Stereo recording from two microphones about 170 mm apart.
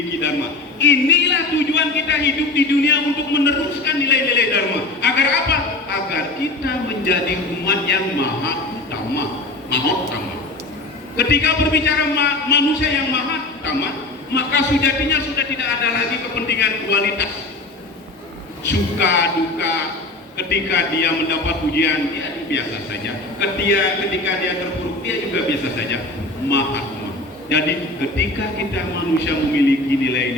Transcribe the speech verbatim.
Dharma. Inilah tujuan kita hidup di dunia, untuk meneruskan nilai-nilai Dharma. Agar apa? Agar kita menjadi umat yang maha utama, maha utama. Ketika berbicara ma manusia yang maha utama, maka sejatinya sudah tidak ada lagi kepentingan kualitas. Suka duka, ketika dia mendapat ujian, dia biasa saja. Ketika ketika dia terpuruk, dia juga biasa saja. Maha. Jadi ketika kita manusia memiliki nilai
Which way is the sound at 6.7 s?
75° left (ahead or behind).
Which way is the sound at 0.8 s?
90° left.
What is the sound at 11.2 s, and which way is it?
A man's voice, 90° left.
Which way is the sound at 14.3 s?
85° left.